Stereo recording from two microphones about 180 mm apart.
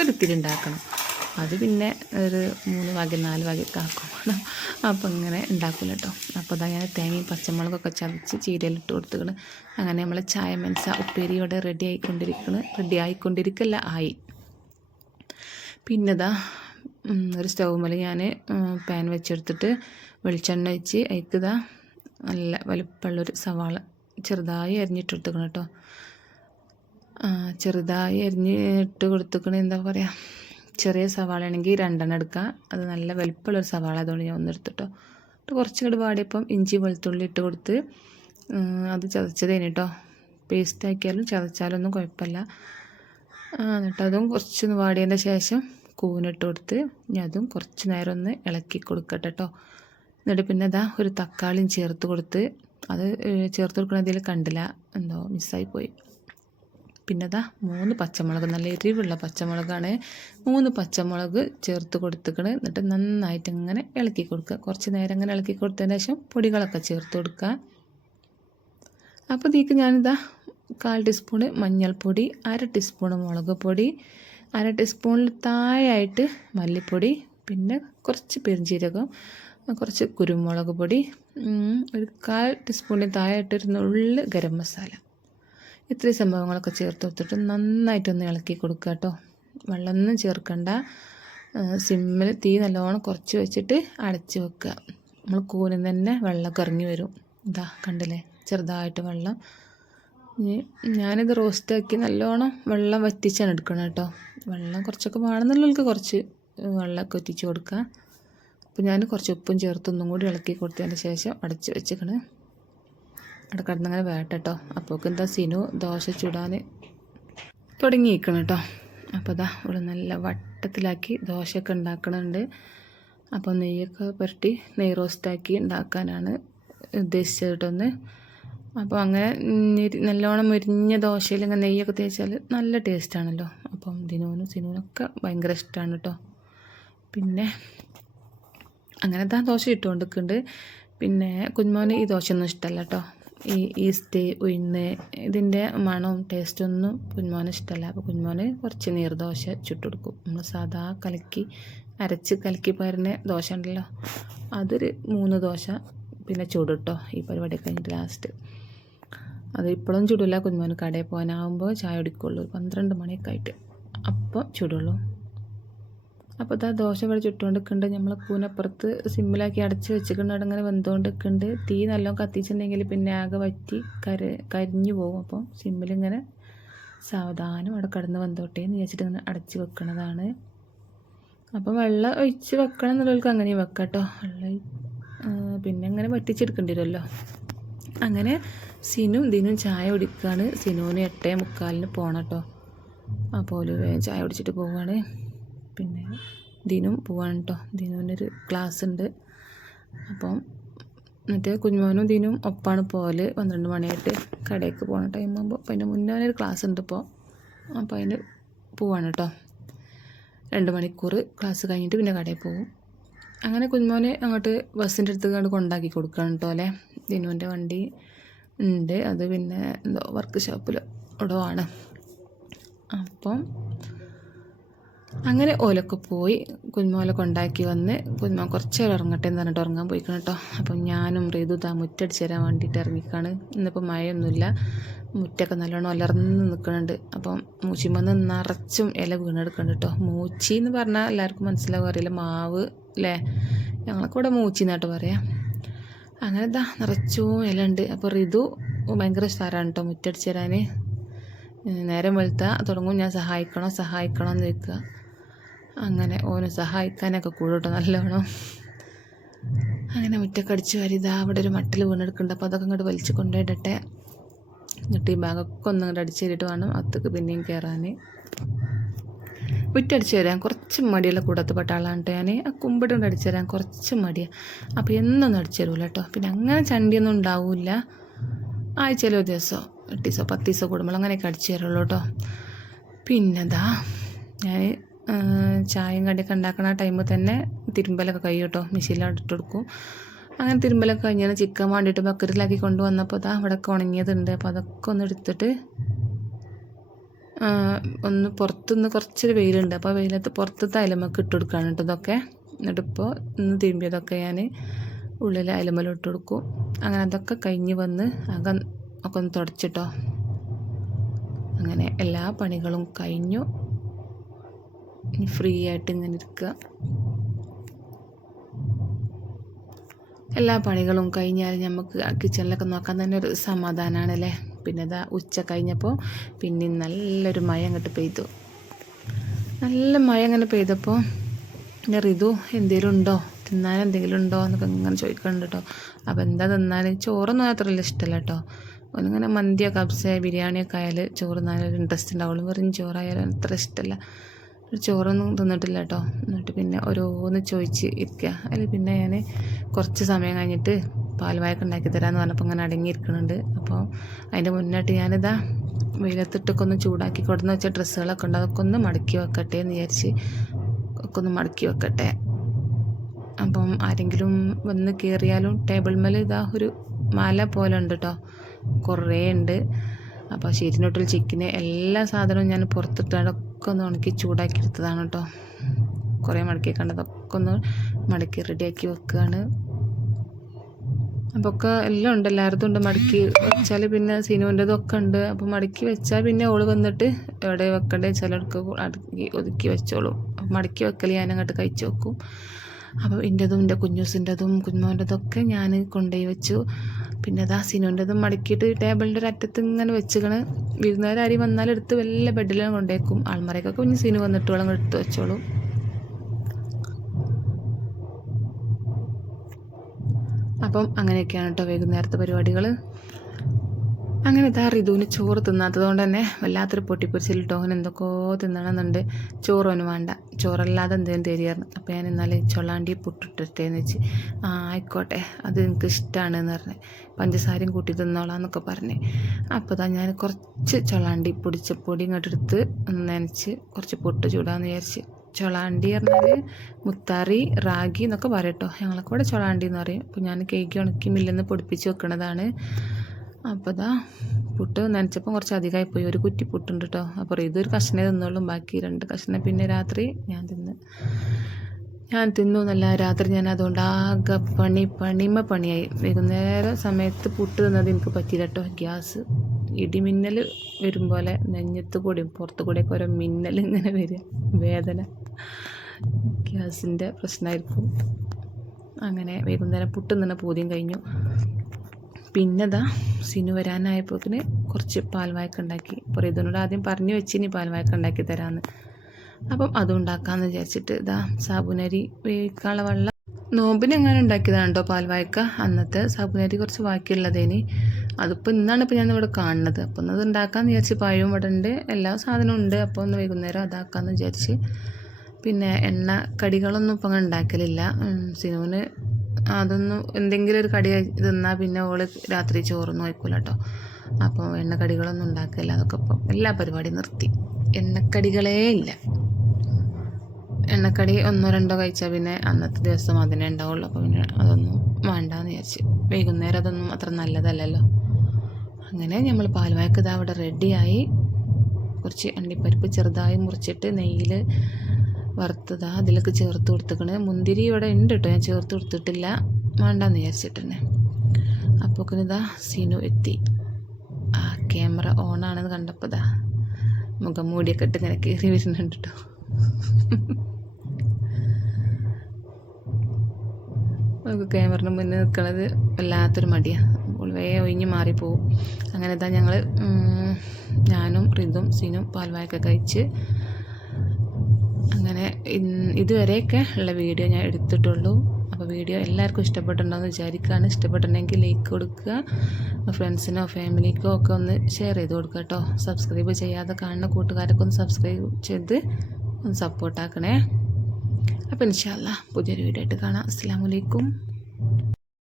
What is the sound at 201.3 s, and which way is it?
Speech, 5° right (ahead or behind).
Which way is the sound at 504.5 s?
5° right (ahead or behind).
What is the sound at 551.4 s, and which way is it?
Speech, 5° right (ahead or behind).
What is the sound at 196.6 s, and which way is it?
Speech, 5° right (ahead or behind).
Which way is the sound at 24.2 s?
5° right (ahead or behind).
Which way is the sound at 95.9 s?
5° right (ahead or behind).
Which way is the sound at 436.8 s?
5° right (ahead or behind).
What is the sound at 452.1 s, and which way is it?
A woman's voice, centre (ahead or behind).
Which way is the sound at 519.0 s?
5° right (ahead or behind).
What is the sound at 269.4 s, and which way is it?
A woman's voice, 10° right (ahead or behind).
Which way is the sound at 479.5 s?
5° right (ahead or behind).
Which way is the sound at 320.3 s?
10° right (ahead or behind).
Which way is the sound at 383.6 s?
5° right (ahead or behind).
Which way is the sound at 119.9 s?
5° right (ahead or behind).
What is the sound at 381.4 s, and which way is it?
Speech, 5° right (ahead or behind).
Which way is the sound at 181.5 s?
10° right (ahead or behind).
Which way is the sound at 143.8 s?
5° right (ahead or behind).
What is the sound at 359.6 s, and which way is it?
Speech, 5° right (ahead or behind).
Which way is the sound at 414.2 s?
10° right (ahead or behind).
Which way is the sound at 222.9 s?
5° right (ahead or behind).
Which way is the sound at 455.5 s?
5° right (ahead or behind).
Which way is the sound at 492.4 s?
Centre (ahead or behind).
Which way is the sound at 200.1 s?
Centre (ahead or behind).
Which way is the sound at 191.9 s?
Centre (ahead or behind).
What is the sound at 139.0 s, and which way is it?
A woman's voice, centre (ahead or behind).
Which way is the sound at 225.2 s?
10° right (ahead or behind).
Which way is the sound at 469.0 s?
5° right (ahead or behind).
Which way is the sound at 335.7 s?
5° right (ahead or behind).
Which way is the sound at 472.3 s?
10° right (ahead or behind).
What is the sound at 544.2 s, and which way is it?
A woman's voice, 5° right (ahead or behind).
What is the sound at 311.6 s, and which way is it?
Speech, 10° right (ahead or behind).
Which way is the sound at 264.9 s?
5° right (ahead or behind).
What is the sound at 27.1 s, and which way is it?
Speech, 5° right (ahead or behind).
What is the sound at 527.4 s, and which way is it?
A woman's voice, 5° right (ahead or behind).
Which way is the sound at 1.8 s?
5° right (ahead or behind).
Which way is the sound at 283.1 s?
10° right (ahead or behind).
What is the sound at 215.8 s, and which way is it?
Speech, 10° right (ahead or behind).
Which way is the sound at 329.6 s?
10° right (ahead or behind).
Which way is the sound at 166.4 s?
5° right (ahead or behind).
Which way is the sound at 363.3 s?
5° right (ahead or behind).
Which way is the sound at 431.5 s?
10° right (ahead or behind).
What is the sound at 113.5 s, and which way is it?
A woman's voice, 5° right (ahead or behind).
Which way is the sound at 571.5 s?
5° right (ahead or behind).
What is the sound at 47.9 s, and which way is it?
Speech, 5° right (ahead or behind).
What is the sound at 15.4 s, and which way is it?
Speech, 5° right (ahead or behind).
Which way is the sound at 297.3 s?
10° right (ahead or behind).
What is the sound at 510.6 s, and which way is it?
Speech, 5° right (ahead or behind).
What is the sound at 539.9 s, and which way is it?
A woman's voice, 5° right (ahead or behind).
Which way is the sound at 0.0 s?
5° right (ahead or behind).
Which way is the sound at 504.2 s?
20° right (ahead or behind).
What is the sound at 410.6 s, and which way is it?
Speech, 10° right (ahead or behind).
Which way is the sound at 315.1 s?
5° right (ahead or behind).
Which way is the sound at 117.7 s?
5° right (ahead or behind).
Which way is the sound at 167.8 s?
5° right (ahead or behind).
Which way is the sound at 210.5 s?
10° right (ahead or behind).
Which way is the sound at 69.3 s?
10° right (ahead or behind).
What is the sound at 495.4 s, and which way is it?
Speech, 5° right (ahead or behind).